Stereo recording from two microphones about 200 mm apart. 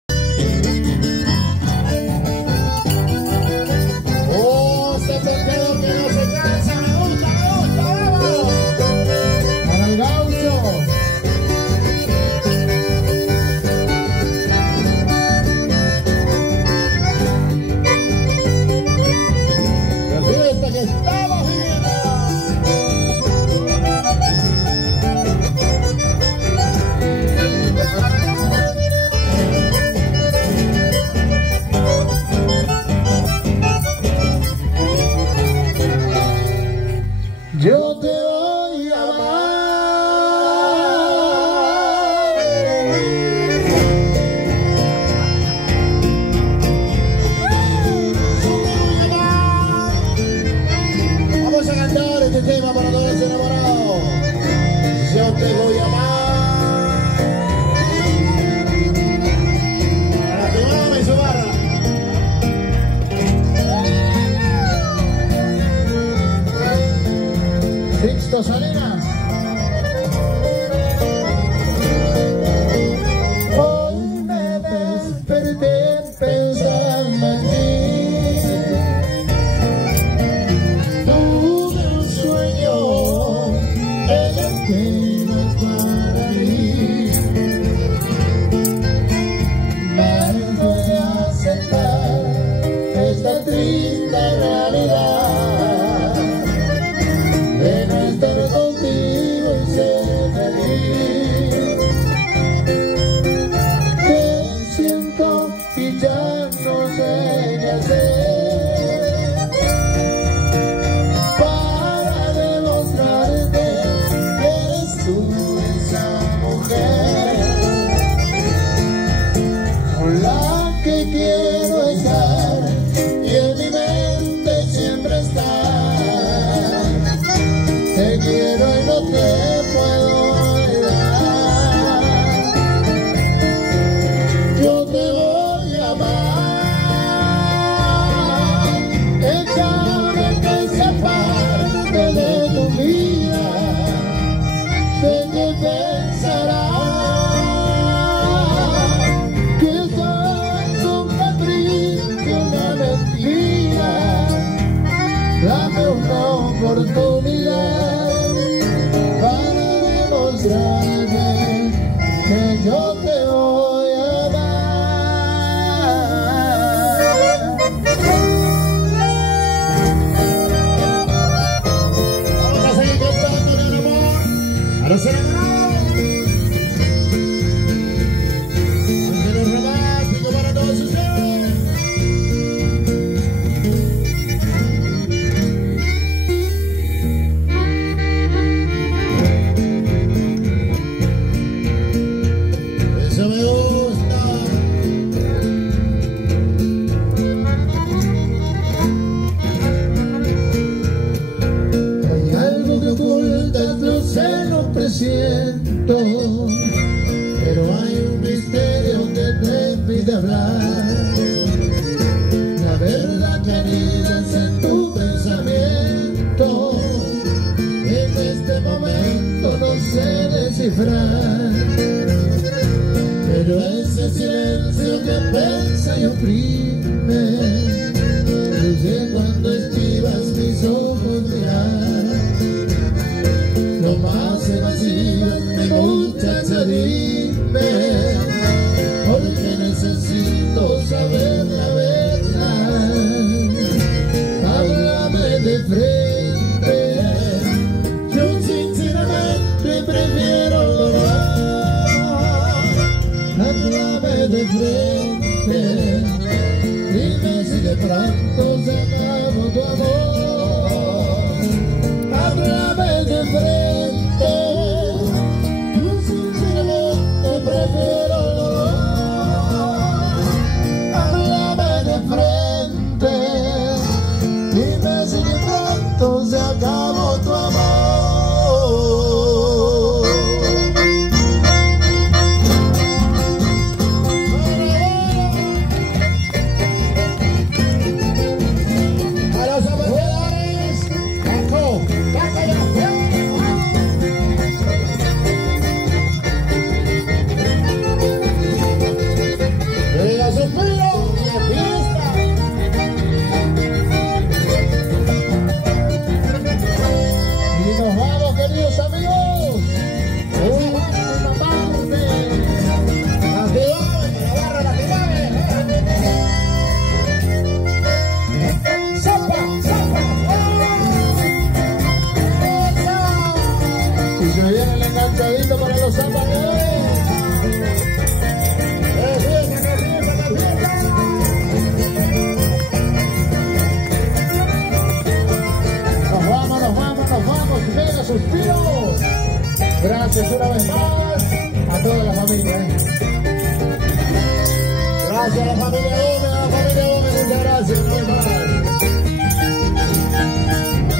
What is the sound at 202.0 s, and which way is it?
Music, 55° right (ahead or behind).